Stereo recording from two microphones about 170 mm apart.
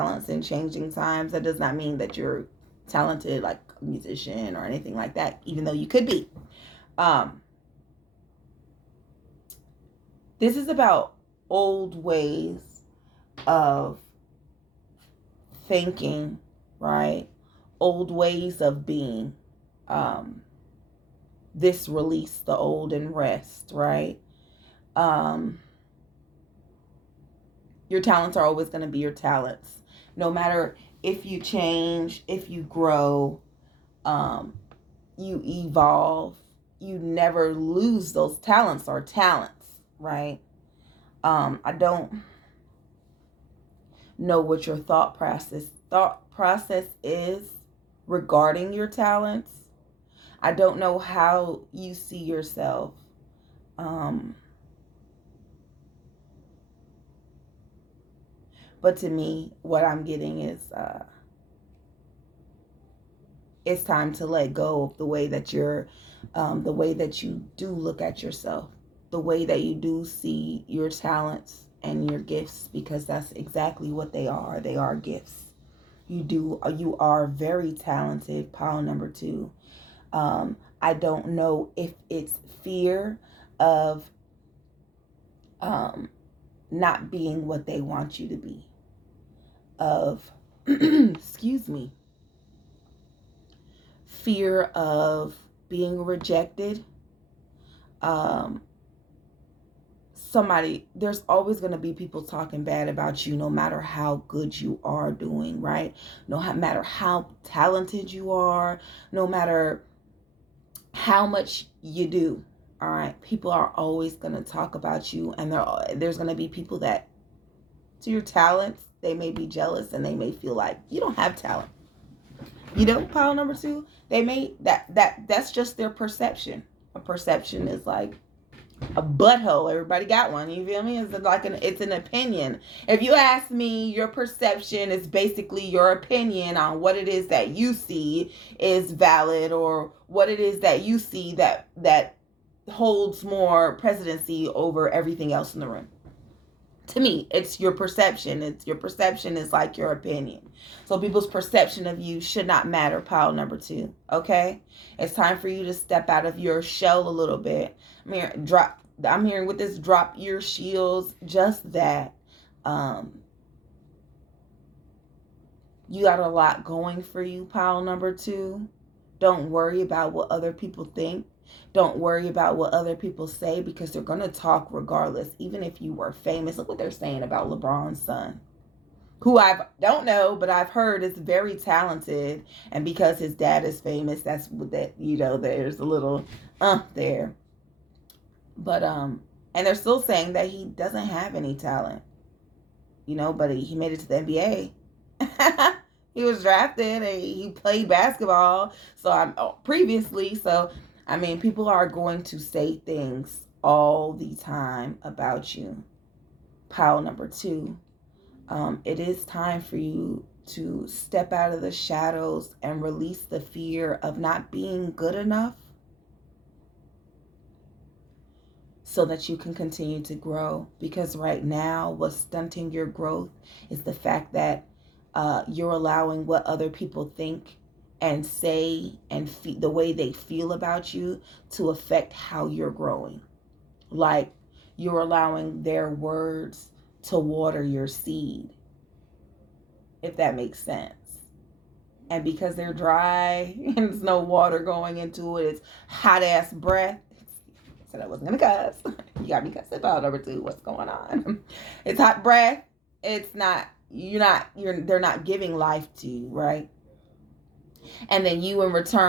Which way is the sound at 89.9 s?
15° left (ahead or behind).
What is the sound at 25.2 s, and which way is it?
Speech, 20° left (ahead or behind).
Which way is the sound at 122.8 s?
20° left (ahead or behind).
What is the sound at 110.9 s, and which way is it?
A woman's voice, 20° left (ahead or behind).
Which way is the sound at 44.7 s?
20° left (ahead or behind).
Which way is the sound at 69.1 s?
20° left (ahead or behind).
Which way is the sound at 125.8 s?
35° right (ahead or behind).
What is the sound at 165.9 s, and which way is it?
Speech, 20° left (ahead or behind).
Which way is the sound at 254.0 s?
20° left (ahead or behind).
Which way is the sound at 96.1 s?
20° left (ahead or behind).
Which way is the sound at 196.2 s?
20° left (ahead or behind).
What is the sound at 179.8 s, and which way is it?
Speech, 20° left (ahead or behind).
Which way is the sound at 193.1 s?
20° left (ahead or behind).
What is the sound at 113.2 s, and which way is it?
Speech, 20° left (ahead or behind).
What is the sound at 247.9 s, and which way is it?
Speech, 20° left (ahead or behind).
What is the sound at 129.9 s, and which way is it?
Speech, 20° left (ahead or behind).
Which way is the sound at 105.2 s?
20° left (ahead or behind).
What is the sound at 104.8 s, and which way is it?
Speech, 35° left (ahead or behind).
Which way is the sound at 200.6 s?
20° left (ahead or behind).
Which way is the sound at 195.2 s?
20° left (ahead or behind).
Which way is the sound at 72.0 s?
20° left (ahead or behind).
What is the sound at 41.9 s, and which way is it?
Speech, 25° left (ahead or behind).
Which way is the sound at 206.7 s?
20° left (ahead or behind).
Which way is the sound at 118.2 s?
20° left (ahead or behind).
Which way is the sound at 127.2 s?
20° left (ahead or behind).